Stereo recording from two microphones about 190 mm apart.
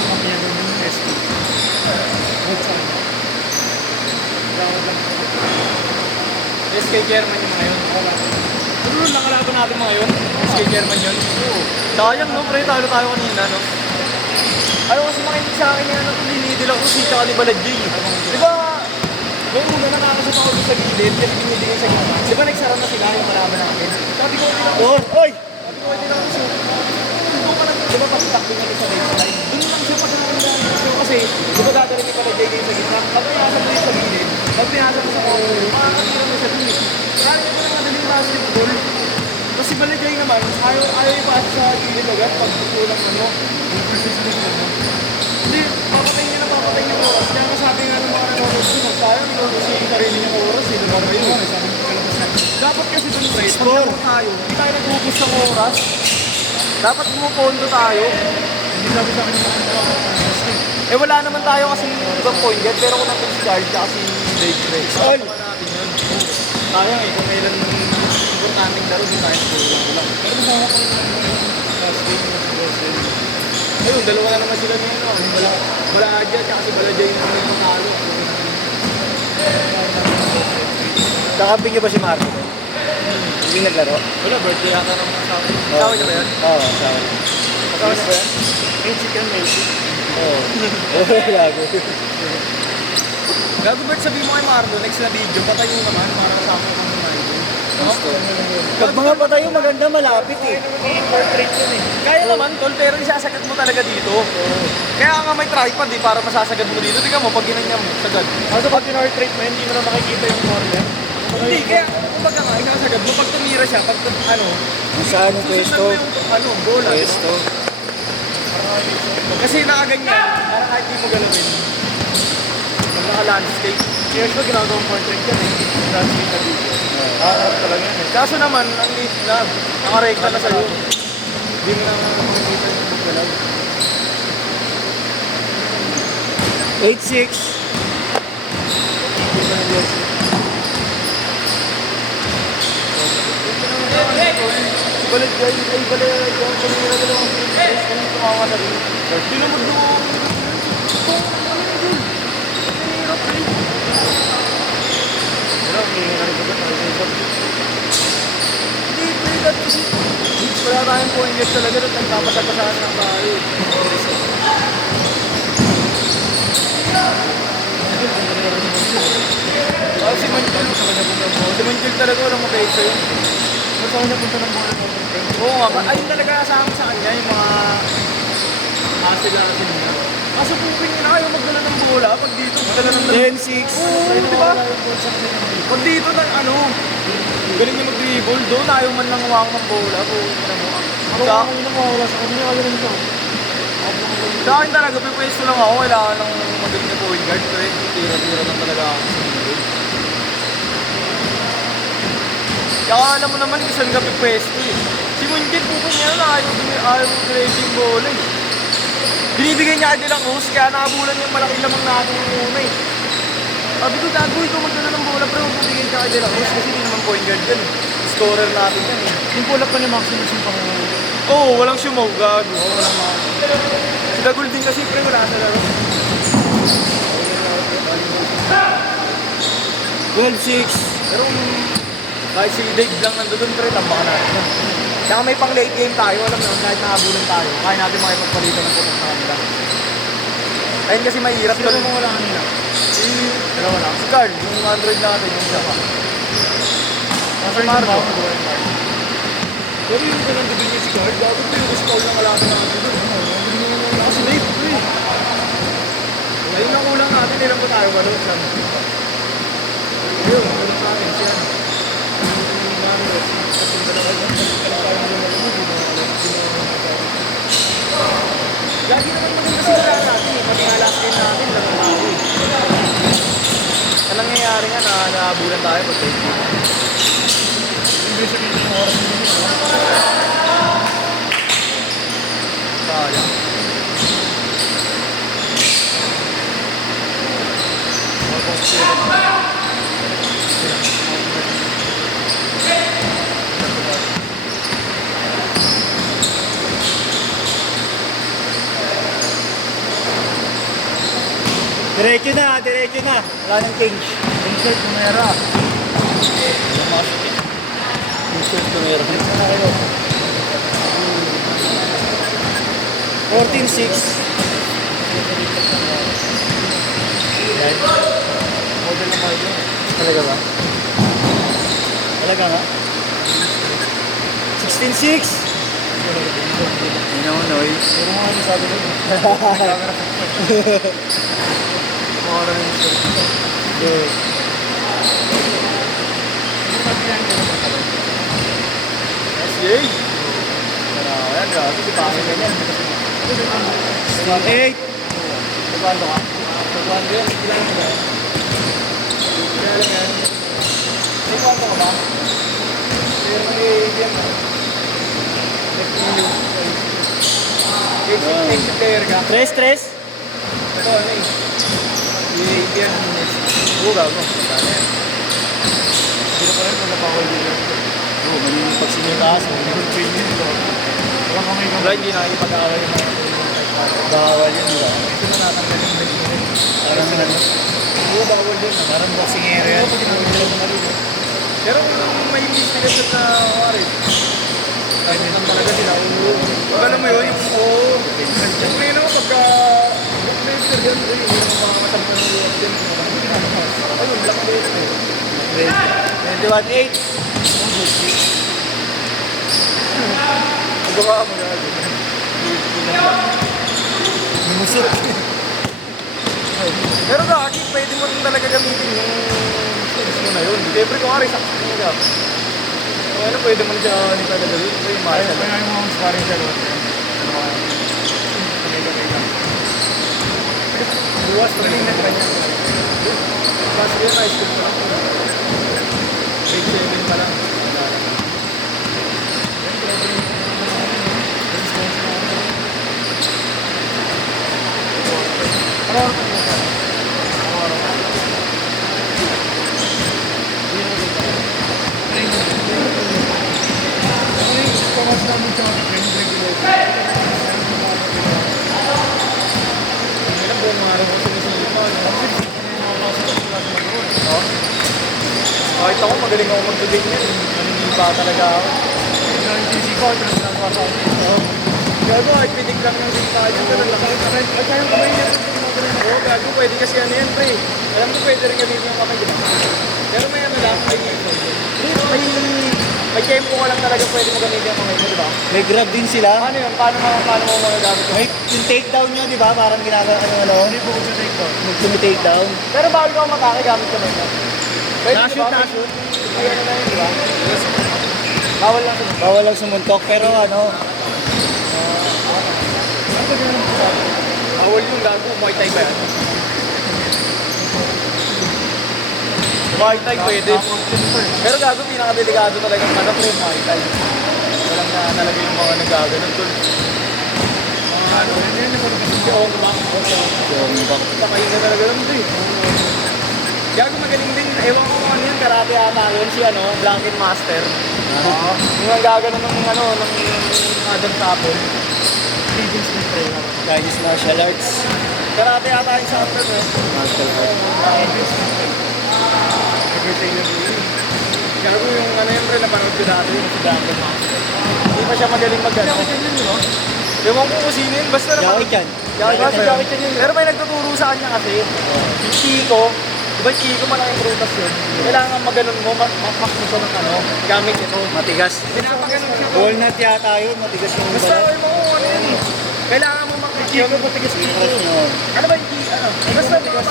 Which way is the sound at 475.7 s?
40° left (ahead or behind).